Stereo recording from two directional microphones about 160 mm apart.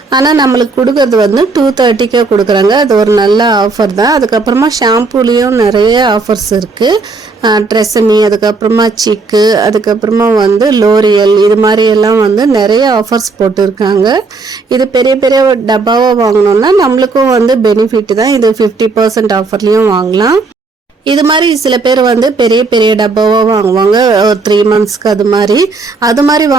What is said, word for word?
ஆனால் நம்மளுக்கு கொடுக்கறது வந்து டூ தேர்ட்டிக்கே கொடுக்குறாங்க. அது ஒரு நல்ல ஆஃபர் தான். அதுக்கப்புறமா ஷாம்பூலேயும் நிறைய ஆஃபர்ஸ் இருக்குது. ட்ரெஸ்ஸமி, அதுக்கப்புறமா சிக்கு, அதுக்கப்புறமா வந்து லோரியல், இது மாதிரியெல்லாம் வந்து நிறைய ஆஃபர்ஸ் போட்டிருக்காங்க. இது பெரிய பெரிய டப்பாவாக வாங்கினோன்னா நம்மளுக்கும் வந்து பெனிஃபிட் தான். இது ஃபிஃப்டி பர்சன்ட் ஆஃபர்லேயும் வாங்கலாம். இது மாதிரி சில பேர் வந்து பெரிய பெரிய டப்பாவாக வாங்குவாங்க த்ரீ மந்த்ஸ்க்கு. அது மாதிரி அது மாதிரி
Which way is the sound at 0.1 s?
25° right (ahead or behind).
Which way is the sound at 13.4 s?
25° right (ahead or behind).